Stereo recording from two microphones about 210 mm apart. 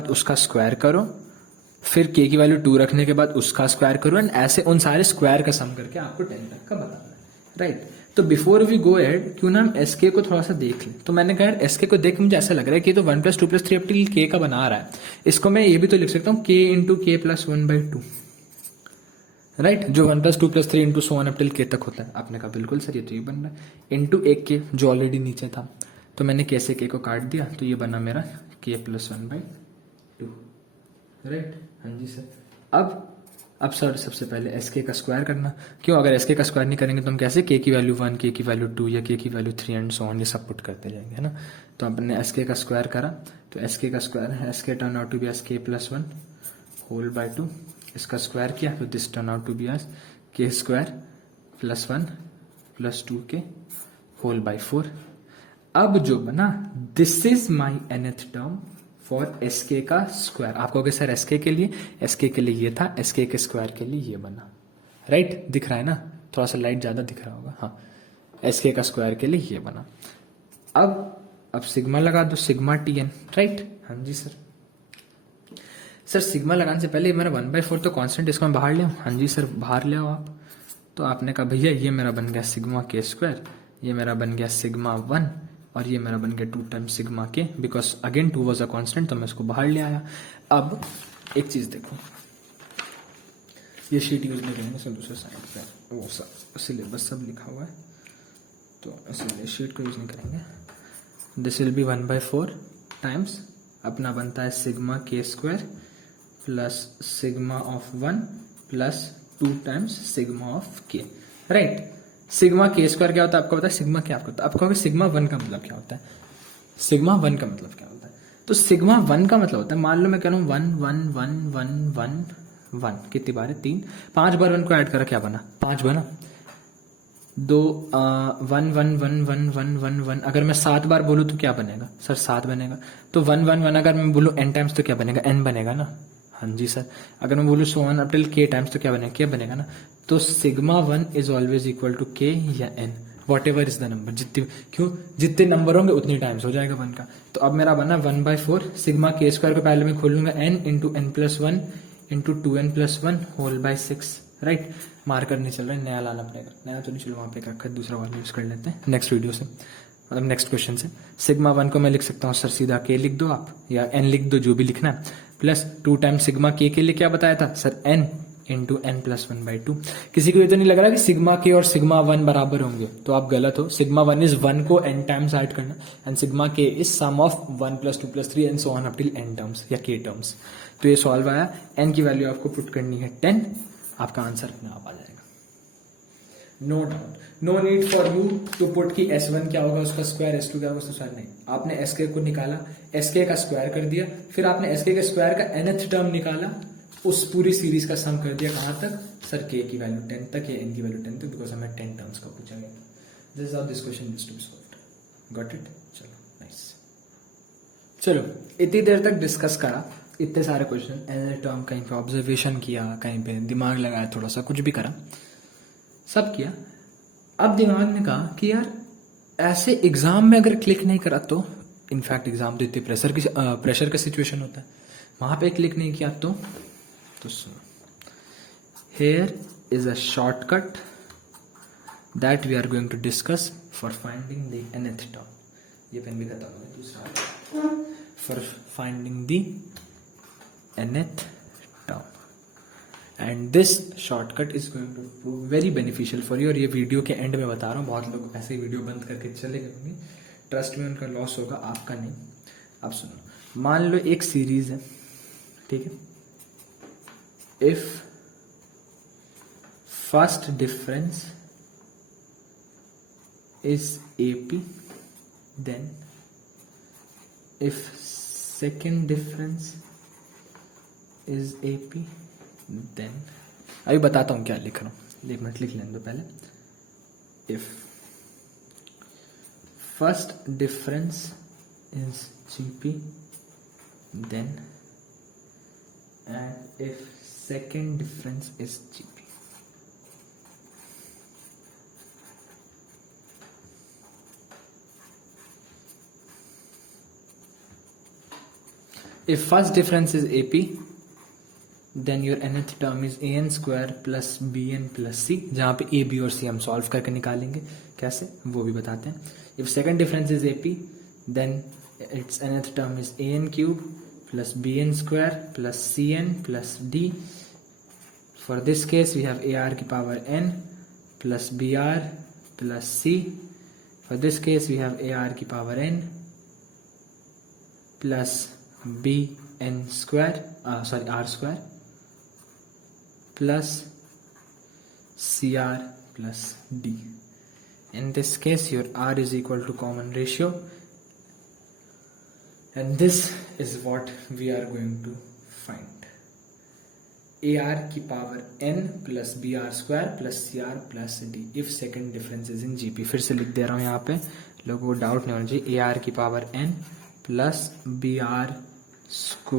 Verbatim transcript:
उसका स्क्वायर करो, फिर के की वैल्यू टू रखने के बाद उसका स्क्वायर करो, एंड ऐसे उन सारे स्क्वायर का सम करके आपको टेन तक का बताना है, राइट। तो बिफोर वी गो एड, क्यों ना हम एस के को थोड़ा सा देख लें। तो मैंने कहा एस के को देख मुझे ऐसा लग रहा है कि तो one plus two plus three up till के का बना रहा है, इसको मैं ये भी तो लिख सकता हूँ के इंटू के plus one by two, right, जो one plus two plus three into so one up till के तक होता है। आपने कहा बिल्कुल सर ये तो ये बन रहा है, इंटू एक के जो ऑलरेडी नीचे था, तो मैंने के से के को काट दिया, तो ये बना मेरा के plus one by two, right. हाँ जी सर। अब अब सर सबसे पहले एस के का स्क्वायर करना, क्यों, अगर एस के का स्क्वायर नहीं करेंगे तो हम कैसे के की वैल्यू वन, के की वैल्यू टू या के की value three and so on ये सब पुट करते जाएंगे, है ना। तो आपने एस के का स्क्वायर करा, तो एस के का स्क्वायर है एस के turn out to be S के plus one whole by two, इसका स्क्वायर किया तो this turn out to be S के square plus one plus two के होल बाय फोर। अब जो बना this is my nth term for S के का स्क्वायर। आप कहोगे सर एस के के लिए, एस के के लिए ये था, एस के के स्क्वायर के लिए ये बना, राइट। दिख रहा है ना, थोड़ा सा लाइट ज्यादा दिख रहा होगा, हाँ। एस के का स्क्वायर के लिए ये बना। अब अब सिग्मा लगा दो, सिग्मा टी एन, राइट। हाँ जी सर। सर सिग्मा लगाने से पहले मेरा वन बाई फोर तो कॉन्स्टेंट, इसको मैं बाहर ले आऊं। हाँ जी सर, बाहर ले आओ आप। तो आपने कहा भैया ये मेरा बन गया सिग्मा के स्क्वायर, ये मेरा बन गया सिग्मा वन, और ये मेरा बन गया टू टाइम सिग्मा के, because again to was a constant, तो मैं इसको बाहर ले आया। अब एक चीज देखो, ये शीट यूज नहीं करेंगे सर दूसरे साइड पे, वो सब सिलेबस सब लिखा हुआ है, तो इसलिए शीट को यूज नहीं करेंगे। This will be one by four times अपना बनता है सिग्मा के square plus sigma of one plus two times sigma of के, राइट। सिग्मा के स्क्वायर क्या होता है आपको पता है, सिग्मा क्या आपको पता है, आप कहोगे सिग्मा वन का मतलब क्या होता है, सिग्मा वन का मतलब क्या होता है। तो सिग्मा वन का मतलब होता है, मान लो मैं कह रहा हूँ one one one one one one, कितनी बार है, तीन, पांच बार वन को ऐड करा क्या बना, पांच बना। दो one one one one one one one, अगर मैं सात बार बोलूँ तो क्या बनेगा सर, सात बनेगा। तो वन वन वन अगर मैं बोलूँ एन टाइम्स तो क्या बनेगा, एन बनेगा ना। हाँ जी सर। अगर मैं बोलूँ सो वन अप टिल के टाइम्स तो क्या बनेगा, के बनेगा ना। तो sigma one is always equal to के या N, what ever is the number, जितने क्यों जितने नंबर होंगे उतनी टाइम्स हो जाएगा वन का। तो अब मेरा बना वन बाई फोर सिग्मा के स्क्वायर को पहले मैं खोल लूंगा N into N plus one into two N plus one whole by six, right. Marker नहीं चल रहा है, नया लाना पड़ेगा, नया तो नहीं चलो वहां पे रखा, दूसरा वाला यूज कर लेते हैं नेक्स्ट वीडियो से, मतलब नेक्स्ट क्वेश्चन से। सिग्मा वन को मैं लिख सकता हूँ सर सीधा के लिख दो आप, या एन लिख दो, जो भी लिखना है, प्लस टू टाइम सिग्मा के के लिए क्या बताया था sir, N into N plus one by two. किसी को ये तो नहीं लग रहा कि सिग्मा के और सिग्मा वन बराबर होंगे, तो आप गलत हो। सिग्मा वन इज वन को एन टाइम्स ऐड करना, एंड सिग्मा के is some of one plus two plus three and so on up till N terms या के टर्म्स। तो ये सॉल्व आया, एन की वैल्यू आपको पुट करनी है टेन, आपका आंसर अपने आप आ जाएगा। No doubt, no need for you to put कि एस वन क्या होगा उसका स्क्वायर, एस टू क्या होगा उसका स्क्वायर। नहीं, आपने एस के को निकाला, एस के का स्क्वायर कर दिया, फिर आपने एस के के स्क्वायर का एनथ टर्म निकाला, उस पूरी सीरीज का सम कर दिया कहां तक, सर के की वैल्यू टेन तक या एन की वैल्यू टेन तक, बिकॉज हमें टेन टर्म्स का पूछा गया था। This is how this question is to be solved. Got it? चलो नाइस। चलो इतनी देर तक डिस्कस करा इतने सारे क्वेश्चन, एज ए टर्म कहीं पे ऑब्जर्वेशन किया, कहीं पे दिमाग लगाया, थोड़ा सा कुछ भी करा, सब किया। अब दिमाग ने कहा कि यार ऐसे एग्जाम में अगर क्लिक नहीं करा तो, इनफैक्ट एग्जाम तो इतने प्रेशर की प्रेशर का सिचुएशन होता है, वहां पे क्लिक नहीं किया तो तो सुनो, here is a shortcut that we are going to discuss for finding the nth term. ये पेन भी खत्म हो गया, दूसरा for finding the nth term, and this shortcut is going to prove very beneficial for you। और ये video के and में बता रहा हूँ, बहुत लोग ऐसे ही वीडियो बंद करके चले गए, ट्रस्ट में उनका लॉस होगा, आपका नहीं। अब सुनो, मान लो एक सीरीज है, ठीक है, if first difference is A P, then if second difference is A P, then अभी बताता हूं क्या लिख रहा हूं, एक मिनट लिख लेने दो पहले। if first difference is G P, then and if second difference is G P, if first difference is A P, then your nth term is A N square plus B N plus C, जहां पे A, B और C हम solve करके निकालेंगे, कैसे वो भी बताते हैं। if second difference is A P, then its nth term is A N cube plus B N square plus C N plus D. For this case we have A R की power N plus B R plus C. For this case we have A R की power N plus B N square, uh, sorry R square plus C R plus D. In this case your R is equal to common ratio, and this is what we are going to find. A R की power N plus B R square plus C R plus D if second difference is in G P. फिर से लिख दे रहा हूँ यहाँ पे, लोगों को डाउट नहीं होना चाहिए। A R की power N plus B R square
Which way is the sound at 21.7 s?
55° right (ahead or behind).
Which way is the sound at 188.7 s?
50° right (ahead or behind).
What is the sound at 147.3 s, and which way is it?
A man's voice, 55° right (ahead or behind).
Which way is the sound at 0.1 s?
55° right (ahead or behind).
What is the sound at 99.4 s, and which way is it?
Speech, 50° right (ahead or behind).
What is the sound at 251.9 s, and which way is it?
A man's voice, 50° right (ahead or behind).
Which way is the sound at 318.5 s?
55° right (ahead or behind).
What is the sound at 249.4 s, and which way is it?
A man's voice, 50° right (ahead or behind).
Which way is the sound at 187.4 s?
50° right (ahead or behind).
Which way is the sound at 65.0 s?
35° right (ahead or behind).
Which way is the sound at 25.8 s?
55° right (ahead or behind).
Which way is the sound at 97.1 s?
50° right (ahead or behind).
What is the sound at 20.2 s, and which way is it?
Speech, 30° right (ahead or behind).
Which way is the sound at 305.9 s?
30° right (ahead or behind).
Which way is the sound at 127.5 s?
55° right (ahead or behind).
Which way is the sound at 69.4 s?
45° right (ahead or behind).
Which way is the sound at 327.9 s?
55° right (ahead or behind).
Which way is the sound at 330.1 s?
55° right (ahead or behind).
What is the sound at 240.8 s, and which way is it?
Speech, 55° right (ahead or behind).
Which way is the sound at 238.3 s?
45° right (ahead or behind).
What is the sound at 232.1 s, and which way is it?
Speech, 55° right (ahead or behind).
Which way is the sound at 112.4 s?
55° right (ahead or behind).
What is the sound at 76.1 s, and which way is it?
A man's voice, 45° right (ahead or behind).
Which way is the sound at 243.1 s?
40° right (ahead or behind).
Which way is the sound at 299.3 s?
55° right (ahead or behind).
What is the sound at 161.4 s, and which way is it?
Speech, 55° right (ahead or behind).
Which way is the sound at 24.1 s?
55° right (ahead or behind).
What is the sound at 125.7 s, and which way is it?
A man's voice, 40° right (ahead or behind).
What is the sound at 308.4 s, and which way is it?
Speech, 55° right (ahead or behind).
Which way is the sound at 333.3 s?
55° right (ahead or behind).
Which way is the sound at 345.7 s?
50° right (ahead or behind).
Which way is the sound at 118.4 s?
55° right (ahead or behind).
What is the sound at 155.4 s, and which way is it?
A man's voice, 30° right (ahead or behind).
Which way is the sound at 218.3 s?
55° right (ahead or behind).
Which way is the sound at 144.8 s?
45° right (ahead or behind).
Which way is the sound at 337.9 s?
50° right (ahead or behind).